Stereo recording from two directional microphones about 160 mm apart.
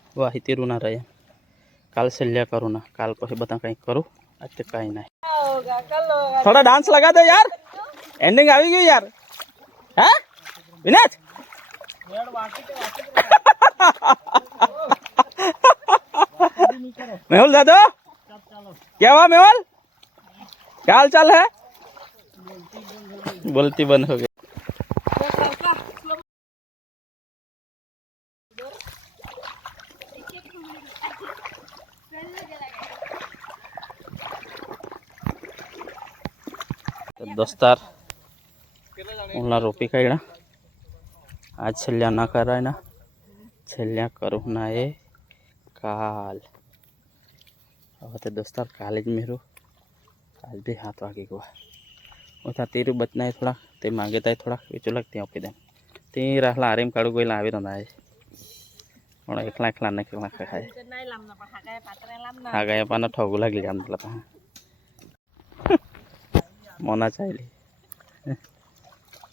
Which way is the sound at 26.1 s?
50° left (ahead or behind).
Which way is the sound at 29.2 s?
30° left (ahead or behind).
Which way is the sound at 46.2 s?
5° left (ahead or behind).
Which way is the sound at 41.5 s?
5° left (ahead or behind).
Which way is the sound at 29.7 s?
10° left (ahead or behind).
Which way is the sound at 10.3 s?
5° right (ahead or behind).